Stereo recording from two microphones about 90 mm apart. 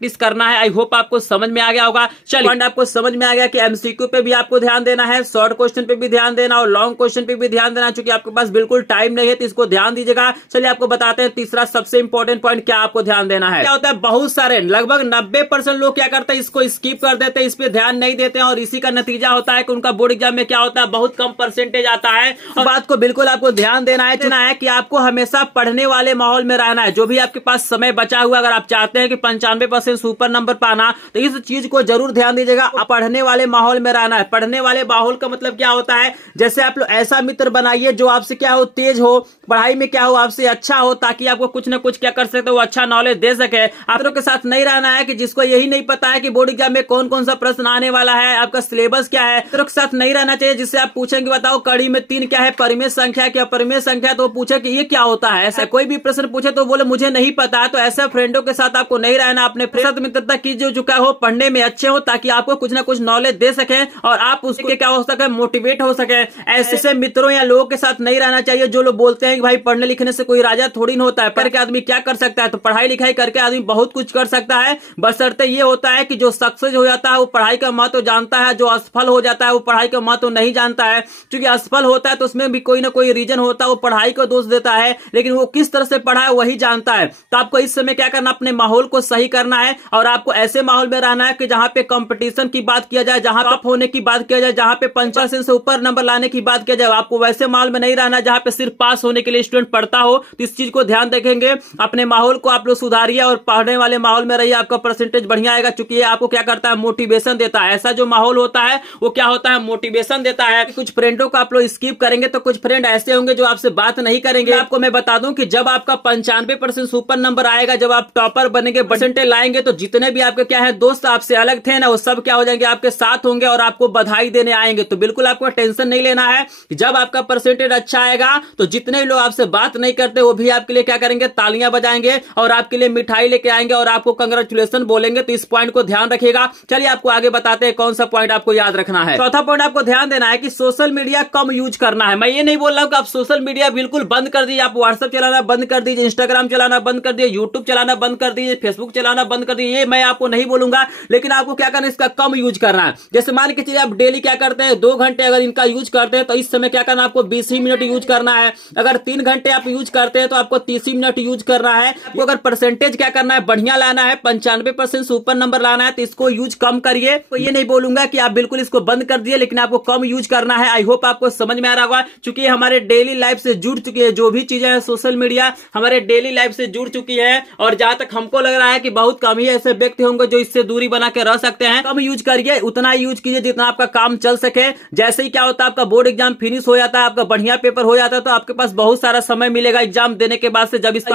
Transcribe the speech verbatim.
Practice करना है। I hope आपको समझ में आ गया होगा। चलिए आपको समझ में आ गया कि एमसीक्यू पे भी आपको ध्यान देना है, शॉर्ट क्वेश्चन पे भी ध्यान देना और लॉन्ग क्वेश्चन पे भी ध्यान देना। चूंकि आपके पास बिल्कुल टाइम नहीं है तो इसको ध्यान दीजिएगा। चलिए आपको बताते हैं तीसरा सबसे इंपॉर्टेंट पॉइंट क्या आपको ध्यान देना है। क्या होता है, बहुत सारे लगभग नब्बे परसेंट लोग क्या करते हैं, इसको स्किप कर देते हैं, इस पे ध्यान नहीं देते हैं और इसी का नतीजा होता है कि उनका बोर्ड एग्जाम में क्या होता है, बहुत कम परसेंटेज आता है। और बात को बिल्कुल आपको ध्यान देना है देना है कि आपको हमेशा पढ़ने वाले माहौल में रहना है। जो भी आपके पास समय बचा हुआ, अगर आप चाहते हैं कि पंचानवे परसेंट सुपर नंबर पाना, तो इस चीज को जरूर ध्यान दीजिएगा। पढ़ने वाले माहौल में रहना है। पढ़ने वाले माहौल का मतलब क्या होता है, जैसे आप लोग ऐसा मित्र बनाइए जो आपसे क्या हो, तेज हो पढ़ाई में, क्या हो आपसे अच्छा हो, ताकि आपको कुछ ना कुछ क्या कर सकते हो, वो अच्छा नॉलेज दे सके। आप लोग के साथ नहीं रहना है कि जिसको यही नहीं पता है कि बोर्ड एग्जाम में कौन कौन सा प्रश्न आने वाला है, आपका सिलेबस क्या है। आप लोग के साथ नहीं रहना चाहिए जिससे आप पूछेंगे बताओ कड़ी में तीन क्या है, परिमेय संख्या क्या, परिमेय संख्या, तो पूछे कि ये क्या होता है। ऐसा कोई भी प्रश्न पूछे तो बोले मुझे नहीं पता। तो ऐसे फ्रेंडों के साथ आपको नहीं रहना। अपने साथ मित्रता कीजिए जो चुका हो, पढ़ने में अच्छे हो, ताकि आपको कुछ ना कुछ नॉलेज दे सके और आप उसके क्या हो सके, मोटिवेट हो सके। ऐसे मित्रों या लोगों के साथ नहीं रहना चाहिए जो लोग बोलते हैं कि भाई पढ़ने लिखने से कोई राजा थोड़ी न होता है, पढ़ के आदमी क्या कर सकता है। तो पढ़ाई लिखाई करके आदमी बहुत कुछ कर सकता है, बशर्ते ये होता है कि जो सक्सेस हो जाता है वो पढ़ाई का महत्व जानता है, जो असफल हो जाता है वो पढ़ाई का महत्व नहीं जानता है। क्योंकि असफल होता है तो उसमें भी कोई ना कोई रीजन होता है, वो पढ़ाई को दोष देता है, लेकिन वो किस तरह से पढ़ा है वही जानता है। तो आपको इस समय क्या करना, अपने माहौल को सही करना है और आपको ऐसे माहौल में रहना है कि जहां पे कंपटीशन की बात किया जाए, जहां टॉप होने की बात किया जाए, जहां पे पंचासन से ऊपर नंबर लाने की बात किया जाए। आपको वैसे माहौल में नहीं रहना जहां पे सिर्फ पास होने के लिए स्टूडेंट पढ़ता हो। तो इस चीज को ध्यान रखेंगे, अपने माहौल को आप लोग सुधारिए और पढ़ने वाले माहौल में रहिए, आपका परसेंटेज बढ़िया आएगा। चूंकि ये आपको क्या करता है, मोटिवेशन देता है। ऐसा जो माहौल होता है वो क्या होता है, मोटिवेशन देता है। कुछ फ्रेंडों को आप लोग स्किप करेंगे तो कुछ फ्रेंड ऐसे होंगे जो आपसे बात नहीं करेंगे। आपको मैं बता दूं कि जब आपका पंचानवे परसेंट सुपर नंबर आएगा, जब आप टॉपर बनेंगे, परसेंटेज लाएंगे, तो जितने भी आपके क्या है दोस्त आपसे अलग थे ना, वो सब क्या हो जाएंगे, आपके साथ होंगे और आपको बधाई देने आएंगे। तो बिल्कुल आपको टेंशन नहीं लेना है कि जब आपका परसेंटेज अच्छा आएगा तो जितने लोग आपसे बात नहीं करते वो भी आपके लिए क्या करेंगे, तालियां बजाएंगे और आपके लिए मिठाई लेके आएंगे और आपको कंग्रेचुलेशन बोलेंगे। तो इस पॉइंट को ध्यान रखिएगा। चलिए आपको आगे बताते हैं कौन सा पॉइंट आपको याद रखना है। चौथा पॉइंट आपको ध्यान देना है कि सोशल मीडिया कम यूज करना है। मैं ये नहीं बोल रहा हूं कि आप सोशल मीडिया बिल्कुल बंद कर दीजिए, आप व्हाट्सएप चलाना बंद कर दीजिए, इंस्टाग्राम चलाना बंद कर दीजिए, यूट्यूब चलाना बंद कर दीजिए, फेसबुक चलाना बंद कर दीजिए, ये मैं आपको नहीं बोलूंगा। लेकिन आपको क्या करना है, इसका कम यूज करना है। जैसे मान के चलिए आप डेली क्या करते हैं, दो घंटे अगर इनका यूज करते हैं तो इस समय क्या करना, आपको बीस ही मिनट यूज करना है। अगर तीन घंटे आप यूज करते हैं तो आपको तीस ही मिनट यूज करना है। आपको अगर परसेंटेज क्या करना है, बढ़िया लाना है, पंचानवे परसेंट सुपर नंबर लाना है, तो इसको यूज कम करिए। तो ये नहीं बोलूंगा कि आप बिल्कुल इसको बंद कर दिए, लेकिन आपको कम यूज करना है। आई होप आपको समझ में आ रहा होगा। चूंकि हमारे डेली लाइफ से जुड़ चुकी है, जो भी चीजें हैं सोशल मीडिया हमारे डेली लाइफ से जुड़ चुकी है और जहां तक हमको लग रहा है कि बहुत कम ही ऐसे व्यक्ति होंगे जो इससे दूरी बना के रह सकते हैं। कम यूज करिए, उतना यूज कीजिए जितना आपका काम चल सके। जैसे ही क्या होता है, आपका बोर्ड एग्जाम फिनिश हो जाता है, आपका बढ़िया पेपर हो जाता है, तो आपके पास बहुत सारा समय मिलेगा एग्जाम देने के बाद से, जब इसका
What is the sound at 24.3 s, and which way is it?
Speech, 30° left (ahead or behind).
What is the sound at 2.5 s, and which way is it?
Speech, 25° left (ahead or behind).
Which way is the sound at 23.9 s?
40° left (ahead or behind).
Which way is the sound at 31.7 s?
40° left (ahead or behind).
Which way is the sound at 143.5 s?
Centre (ahead or behind).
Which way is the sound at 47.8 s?
30° left (ahead or behind).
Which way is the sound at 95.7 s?
35° left (ahead or behind).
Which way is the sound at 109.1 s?
Centre (ahead or behind).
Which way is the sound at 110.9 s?
35° left (ahead or behind).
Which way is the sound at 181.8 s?
25° left (ahead or behind).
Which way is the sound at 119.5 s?
50° left (ahead or behind).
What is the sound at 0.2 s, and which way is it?
Speech, 5° left (ahead or behind).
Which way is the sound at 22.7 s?
40° left (ahead or behind).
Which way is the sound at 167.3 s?
30° left (ahead or behind).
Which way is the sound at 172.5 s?
25° left (ahead or behind).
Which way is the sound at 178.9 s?
30° left (ahead or behind).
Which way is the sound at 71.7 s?
30° left (ahead or behind).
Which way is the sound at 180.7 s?
10° left (ahead or behind).